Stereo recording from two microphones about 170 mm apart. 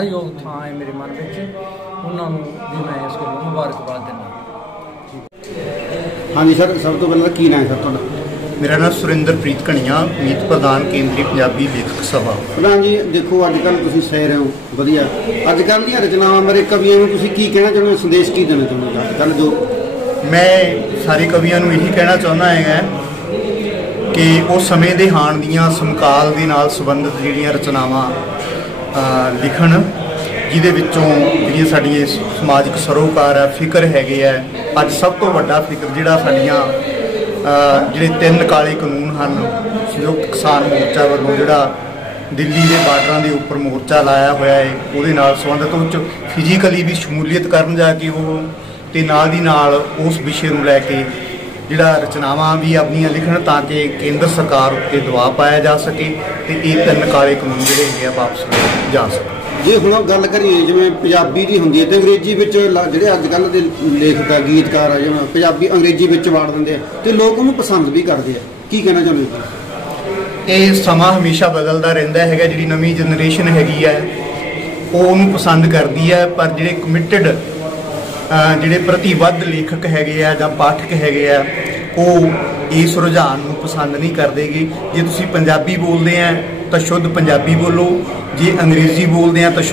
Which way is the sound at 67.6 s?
55° left (ahead or behind).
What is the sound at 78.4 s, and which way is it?
A man's voice, centre (ahead or behind).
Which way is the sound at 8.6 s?
5° left (ahead or behind).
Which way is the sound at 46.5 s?
Centre (ahead or behind).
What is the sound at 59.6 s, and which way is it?
A man's voice, 55° left (ahead or behind).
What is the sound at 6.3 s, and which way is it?
A man's voice, 45° left (ahead or behind).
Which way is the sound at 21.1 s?
Centre (ahead or behind).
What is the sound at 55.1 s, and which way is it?
A man's voice, centre (ahead or behind).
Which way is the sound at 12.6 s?
50° left (ahead or behind).